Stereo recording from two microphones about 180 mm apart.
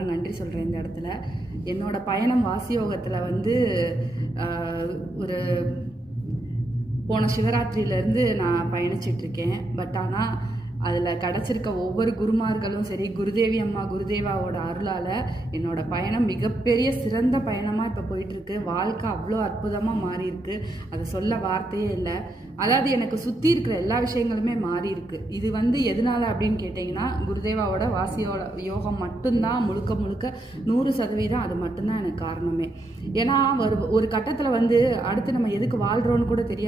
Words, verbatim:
நன்றி சொல்கிறேன். இந்த இடத்துல என்னோடய பயணம் வாசியோகத்தில் வந்து ஒரு போன சிவராத்திரியிலேருந்து நான் பயணிச்சிட்ருக்கேன். பட் ஆனால் அதில் கிடச்சிருக்க ஒவ்வொரு குருமார்களும் சரி, குருதேவி அம்மா குருதேவாவோட அருளால் என்னோடய பயணம் மிகப்பெரிய சிறந்த பயணமாக இப்போ போயிட்டுருக்கு. வாழ்க்கை அவ்வளோ அற்புதமாக மாறியிருக்கு, அதை சொல்ல வார்த்தையே இல்லை. அதாவது எனக்கு சுற்றி இருக்கிற எல்லா விஷயங்களுமே மாறி இருக்கு. இது வந்து எதனால அப்படின்னு கேட்டிங்கன்னா, குருதேவாவோட வாசியோட யோகம் மட்டும்தான், முழுக்க முழுக்க நூறு சதவீதம் அது மட்டும்தான் எனக்கு காரணமே. ஏன்னா ஒரு ஒரு கட்டத்தில் வந்து அடுத்து நம்ம எதுக்கு வாழ்கிறோன்னு கூட தெரியாது.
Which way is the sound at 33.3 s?
25° left (ahead or behind).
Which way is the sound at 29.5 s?
25° left (ahead or behind).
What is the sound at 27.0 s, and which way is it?
A woman's voice, 20° left (ahead or behind).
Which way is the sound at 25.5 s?
25° left (ahead or behind).